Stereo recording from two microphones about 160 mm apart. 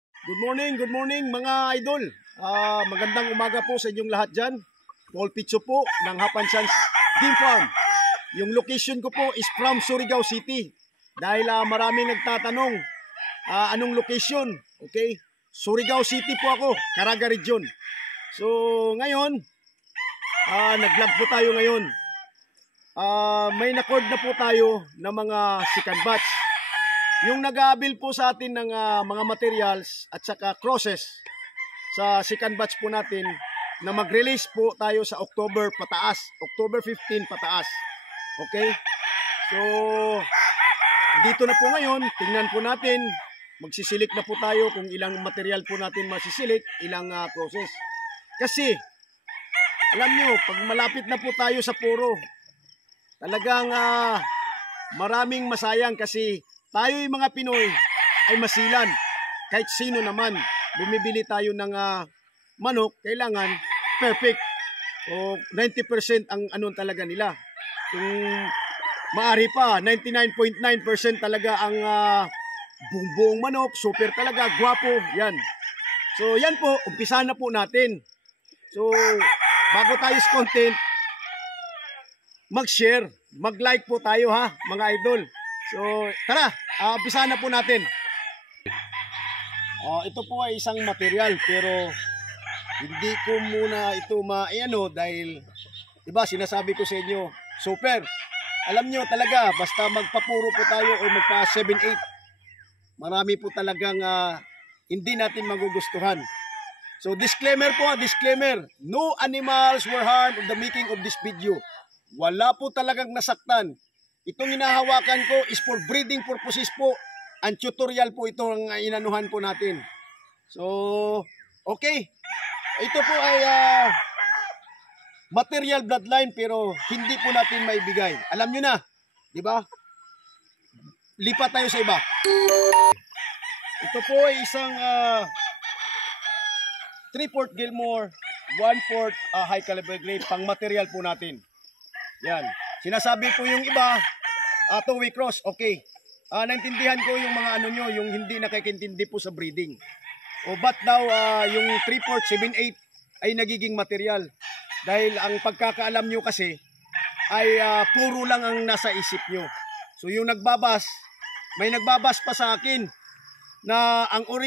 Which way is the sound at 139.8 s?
50° left (ahead or behind).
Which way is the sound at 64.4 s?
50° left (ahead or behind).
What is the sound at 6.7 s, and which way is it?
Chicken, 50° left (ahead or behind).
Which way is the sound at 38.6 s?
60° left (ahead or behind).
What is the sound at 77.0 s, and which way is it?
A man's voice, 10° left (ahead or behind).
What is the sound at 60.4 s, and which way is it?
Chicken, 55° left (ahead or behind).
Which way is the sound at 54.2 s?
35° left (ahead or behind).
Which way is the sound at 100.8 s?
30° left (ahead or behind).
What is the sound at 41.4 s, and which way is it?
Speech, 50° left (ahead or behind).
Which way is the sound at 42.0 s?
25° left (ahead or behind).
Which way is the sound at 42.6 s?
10° left (ahead or behind).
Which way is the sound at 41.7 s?
10° left (ahead or behind).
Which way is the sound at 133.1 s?
55° left (ahead or behind).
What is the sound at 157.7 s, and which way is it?
Speech, 50° left (ahead or behind).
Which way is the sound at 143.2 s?
55° left (ahead or behind).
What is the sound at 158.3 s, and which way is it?
A man's voice, 10° left (ahead or behind).